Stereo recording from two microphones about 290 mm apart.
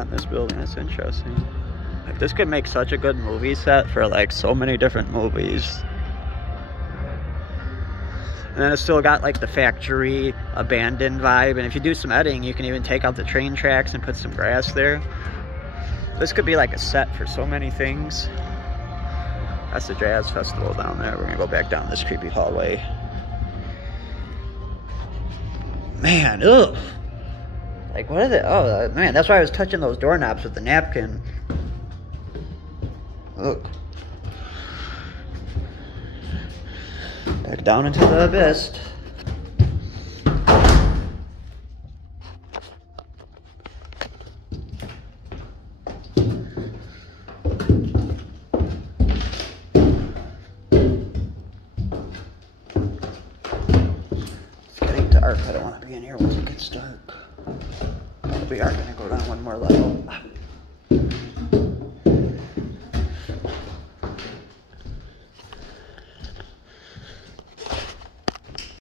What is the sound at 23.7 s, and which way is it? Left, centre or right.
Vehicle, centre.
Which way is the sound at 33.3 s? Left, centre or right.
Centre.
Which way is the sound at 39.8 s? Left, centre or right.
Centre.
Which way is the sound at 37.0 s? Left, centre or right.
Centre.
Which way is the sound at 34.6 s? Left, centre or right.
Centre.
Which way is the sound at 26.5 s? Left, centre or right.
Centre.